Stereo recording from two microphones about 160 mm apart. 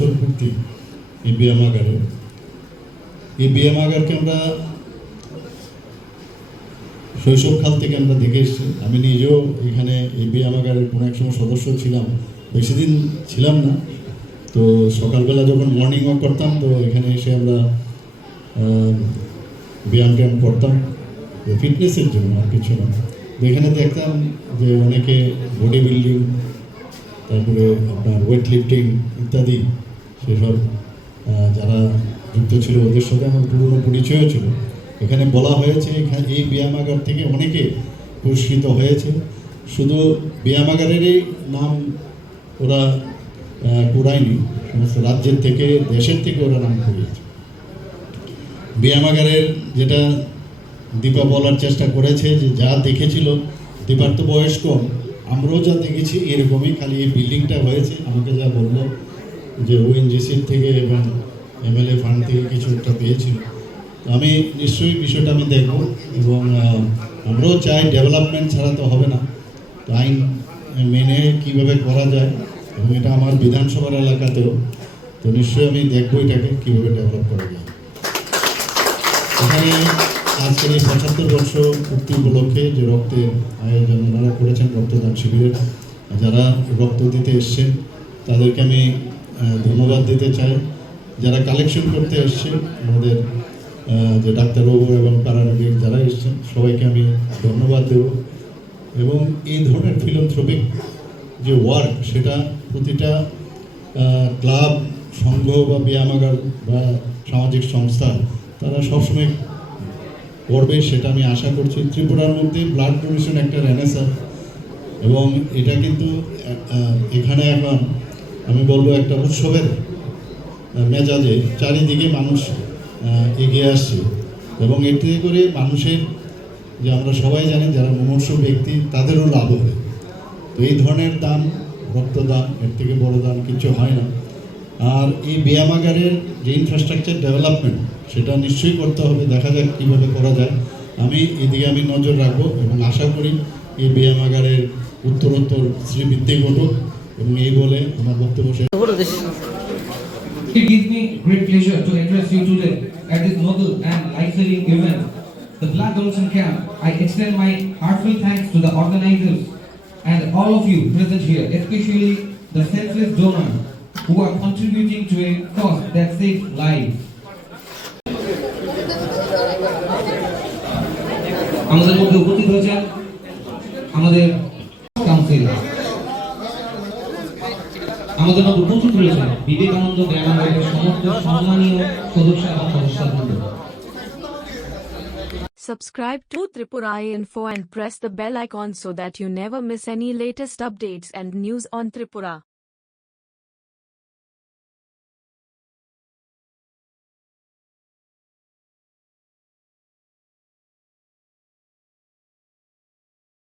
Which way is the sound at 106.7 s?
65° right (ahead or behind).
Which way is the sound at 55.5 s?
75° right (ahead or behind).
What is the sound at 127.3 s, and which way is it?
A man's voice, 75° right (ahead or behind).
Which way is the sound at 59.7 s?
70° right (ahead or behind).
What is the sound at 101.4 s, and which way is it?
A man's voice, 70° right (ahead or behind).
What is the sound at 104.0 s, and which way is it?
A man's voice, 75° right (ahead or behind).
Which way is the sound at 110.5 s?
70° right (ahead or behind).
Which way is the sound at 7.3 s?
65° right (ahead or behind).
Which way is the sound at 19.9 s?
70° right (ahead or behind).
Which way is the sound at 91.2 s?
75° right (ahead or behind).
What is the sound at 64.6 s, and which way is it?
A man's voice, 75° right (ahead or behind).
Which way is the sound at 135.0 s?
75° right (ahead or behind).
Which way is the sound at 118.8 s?
75° right (ahead or behind).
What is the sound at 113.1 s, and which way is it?
A man's voice, 75° right (ahead or behind).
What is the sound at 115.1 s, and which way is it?
A man's voice, 70° right (ahead or behind).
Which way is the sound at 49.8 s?
70° right (ahead or behind).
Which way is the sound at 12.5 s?
75° right (ahead or behind).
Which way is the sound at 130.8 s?
75° right (ahead or behind).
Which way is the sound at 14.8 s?
70° right (ahead or behind).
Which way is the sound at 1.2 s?
70° right (ahead or behind).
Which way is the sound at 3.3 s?
65° right (ahead or behind).